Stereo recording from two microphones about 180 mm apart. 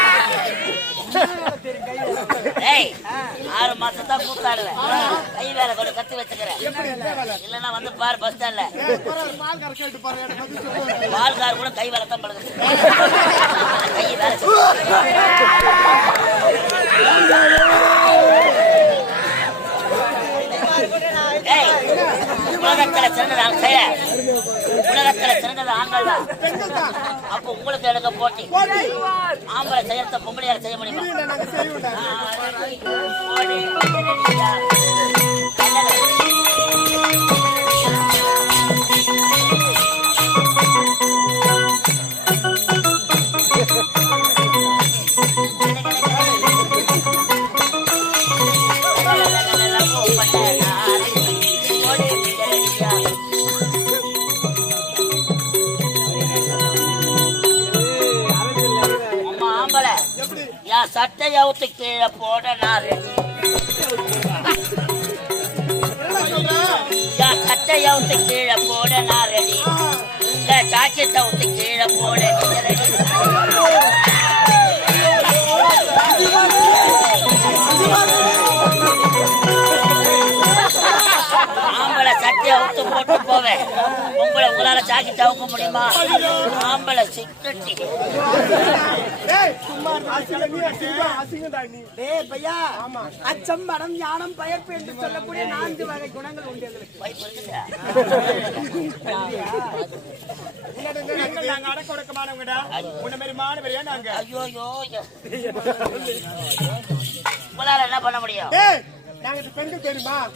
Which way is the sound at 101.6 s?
15° right (ahead or behind).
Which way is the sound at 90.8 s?
15° right (ahead or behind).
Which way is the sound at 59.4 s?
5° right (ahead or behind).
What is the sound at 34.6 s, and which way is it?
Music, 5° left (ahead or behind).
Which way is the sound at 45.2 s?
5° left (ahead or behind).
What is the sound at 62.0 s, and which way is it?
Speech, centre (ahead or behind).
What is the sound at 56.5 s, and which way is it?
Music, centre (ahead or behind).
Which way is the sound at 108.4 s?
20° left (ahead or behind).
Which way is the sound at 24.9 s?
Centre (ahead or behind).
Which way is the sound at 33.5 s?
5° right (ahead or behind).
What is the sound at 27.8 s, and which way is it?
Speech, centre (ahead or behind).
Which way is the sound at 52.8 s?
5° left (ahead or behind).